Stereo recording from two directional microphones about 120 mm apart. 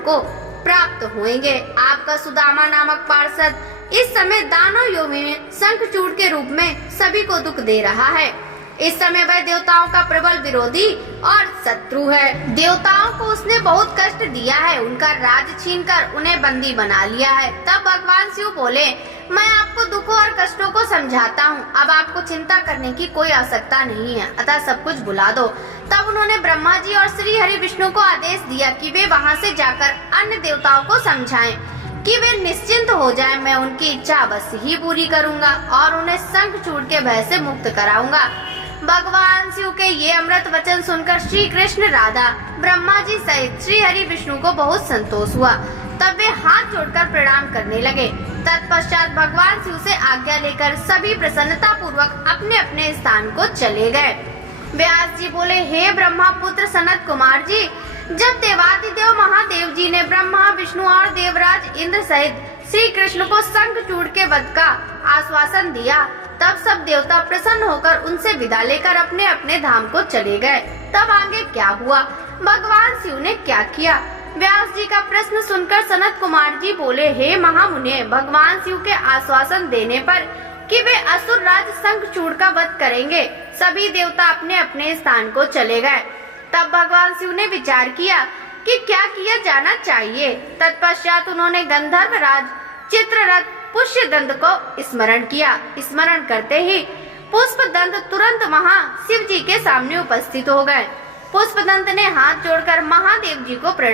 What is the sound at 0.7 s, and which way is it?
A woman's voice, 30° right (ahead or behind).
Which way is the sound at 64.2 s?
25° right (ahead or behind).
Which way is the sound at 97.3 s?
15° right (ahead or behind).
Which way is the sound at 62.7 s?
20° right (ahead or behind).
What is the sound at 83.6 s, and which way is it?
A woman's voice, 15° right (ahead or behind).